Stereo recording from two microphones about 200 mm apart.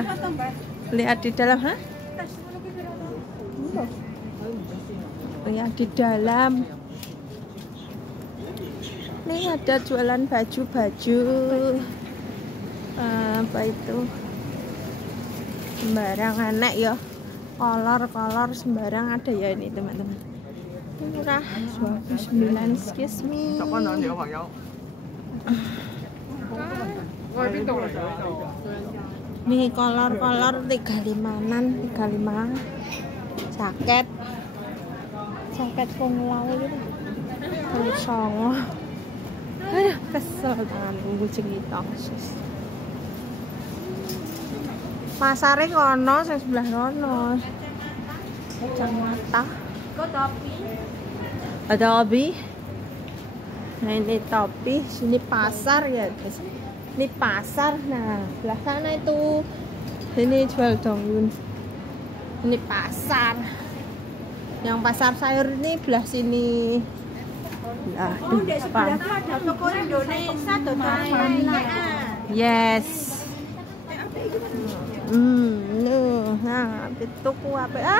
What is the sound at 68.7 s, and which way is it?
A woman's voice, 10° right (ahead or behind).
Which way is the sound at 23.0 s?
40° left (ahead or behind).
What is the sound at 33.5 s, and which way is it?
Speech, 20° left (ahead or behind).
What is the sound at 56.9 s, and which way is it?
Speech, 10° right (ahead or behind).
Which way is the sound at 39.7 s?
5° right (ahead or behind).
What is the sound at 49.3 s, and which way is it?
A woman's voice, 20° right (ahead or behind).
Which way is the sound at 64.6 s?
20° right (ahead or behind).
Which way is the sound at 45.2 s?
15° right (ahead or behind).